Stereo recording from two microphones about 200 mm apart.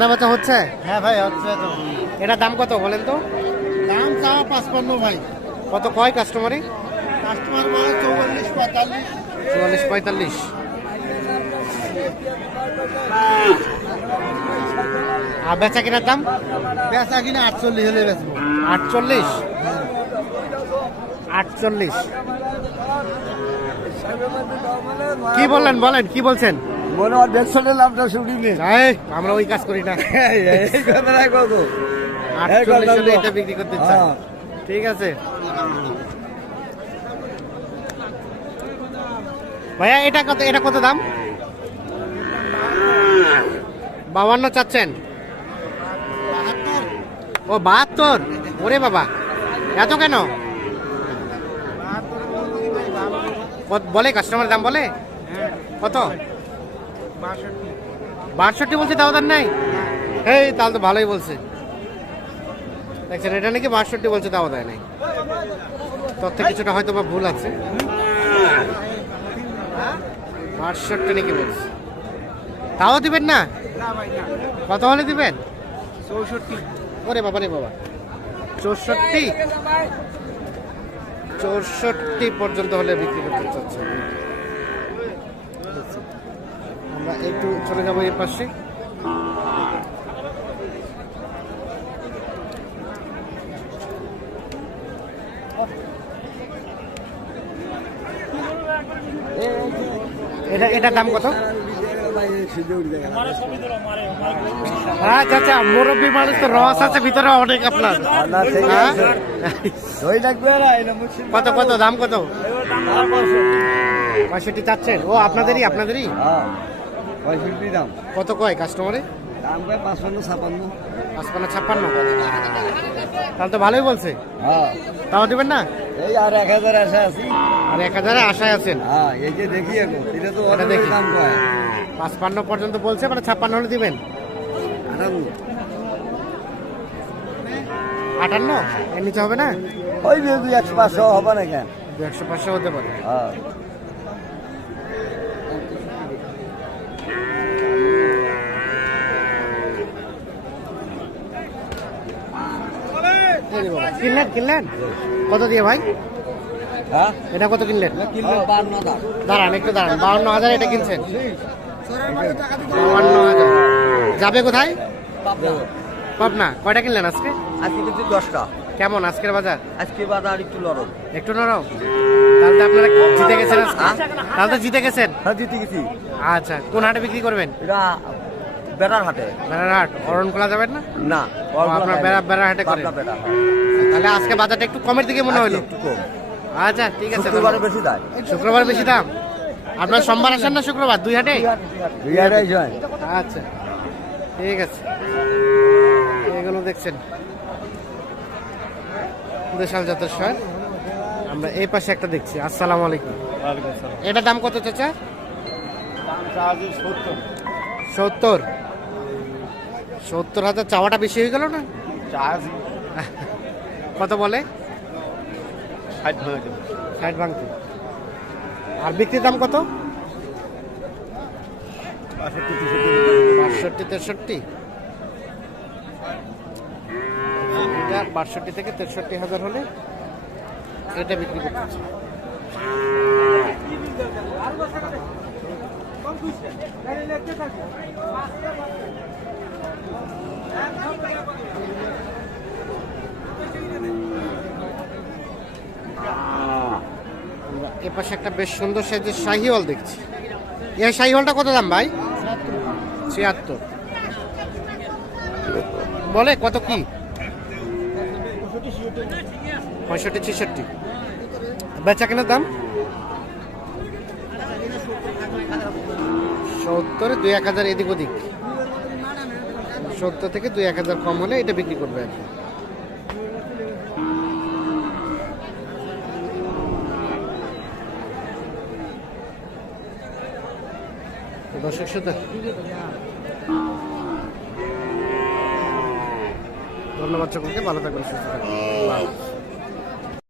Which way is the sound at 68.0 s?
50° left (ahead or behind).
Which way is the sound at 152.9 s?
55° right (ahead or behind).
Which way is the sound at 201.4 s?
10° right (ahead or behind).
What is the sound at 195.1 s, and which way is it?
Livestock, 55° left (ahead or behind).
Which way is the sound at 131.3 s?
15° left (ahead or behind).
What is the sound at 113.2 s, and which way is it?
Cattle, 10° right (ahead or behind).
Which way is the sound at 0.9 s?
Centre (ahead or behind).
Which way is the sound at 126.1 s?
25° right (ahead or behind).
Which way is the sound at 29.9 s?
55° right (ahead or behind).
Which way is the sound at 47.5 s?
5° left (ahead or behind).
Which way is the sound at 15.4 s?
Centre (ahead or behind).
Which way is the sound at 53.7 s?
Centre (ahead or behind).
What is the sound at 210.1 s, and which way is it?
Speech, centre (ahead or behind).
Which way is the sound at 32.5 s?
60° right (ahead or behind).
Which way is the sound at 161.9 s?
55° right (ahead or behind).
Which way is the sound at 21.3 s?
15° right (ahead or behind).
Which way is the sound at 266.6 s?
5° right (ahead or behind).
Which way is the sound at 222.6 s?
45° left (ahead or behind).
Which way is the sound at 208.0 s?
10° right (ahead or behind).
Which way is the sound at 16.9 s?
60° right (ahead or behind).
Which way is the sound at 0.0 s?
20° right (ahead or behind).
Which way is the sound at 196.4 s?
10° left (ahead or behind).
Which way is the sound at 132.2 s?
5° right (ahead or behind).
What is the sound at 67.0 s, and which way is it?
A man's voice, centre (ahead or behind).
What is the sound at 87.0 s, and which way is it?
A man's voice, 15° right (ahead or behind).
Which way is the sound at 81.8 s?
Centre (ahead or behind).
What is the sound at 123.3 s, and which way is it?
Speech, centre (ahead or behind).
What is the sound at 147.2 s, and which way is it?
Moo, 50° left (ahead or behind).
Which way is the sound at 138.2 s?
Centre (ahead or behind).